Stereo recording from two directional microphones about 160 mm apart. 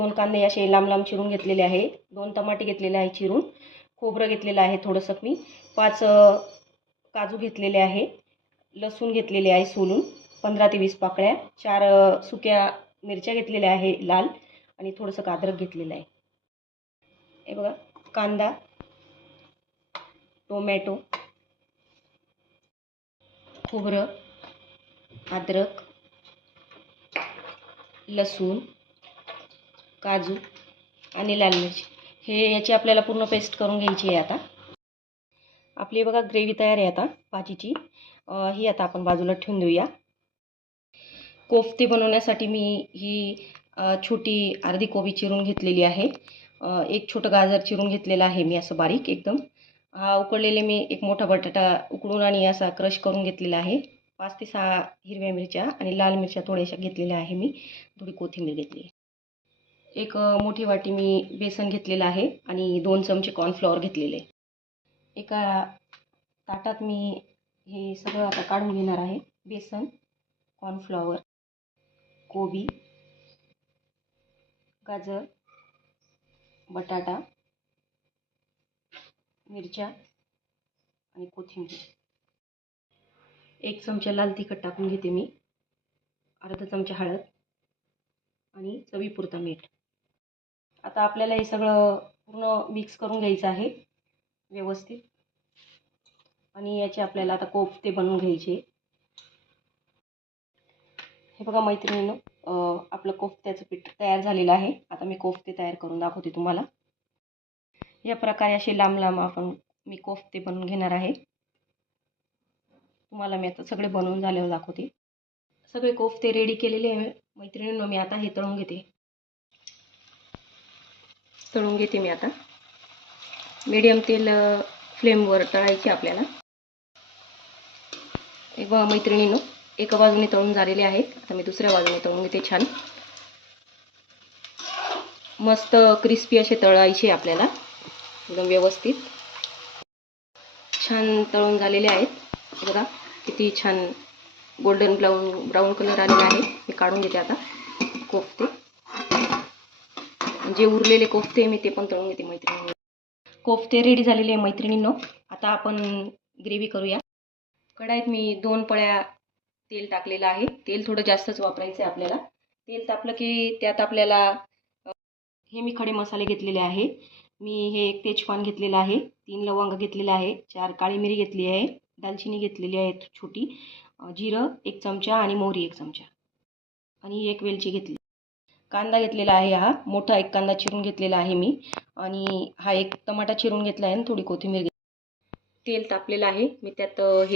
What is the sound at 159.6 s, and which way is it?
A woman's voice, 90° left.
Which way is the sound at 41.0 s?
65° left (ahead or behind).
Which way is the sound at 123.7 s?
75° left (ahead or behind).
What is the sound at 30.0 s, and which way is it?
A woman's voice, 55° left (ahead or behind).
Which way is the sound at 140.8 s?
60° left (ahead or behind).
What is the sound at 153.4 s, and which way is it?
Speech, 60° left (ahead or behind).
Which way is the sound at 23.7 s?
50° left (ahead or behind).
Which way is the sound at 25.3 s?
50° left (ahead or behind).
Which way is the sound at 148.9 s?
20° left (ahead or behind).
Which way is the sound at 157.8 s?
80° left.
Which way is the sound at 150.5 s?
75° left (ahead or behind).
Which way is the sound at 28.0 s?
55° left (ahead or behind).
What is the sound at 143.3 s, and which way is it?
Speech, 70° left (ahead or behind).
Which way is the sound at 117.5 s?
60° left (ahead or behind).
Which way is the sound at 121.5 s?
90° left.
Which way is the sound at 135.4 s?
70° left (ahead or behind).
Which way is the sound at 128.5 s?
70° left (ahead or behind).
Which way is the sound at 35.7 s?
45° left (ahead or behind).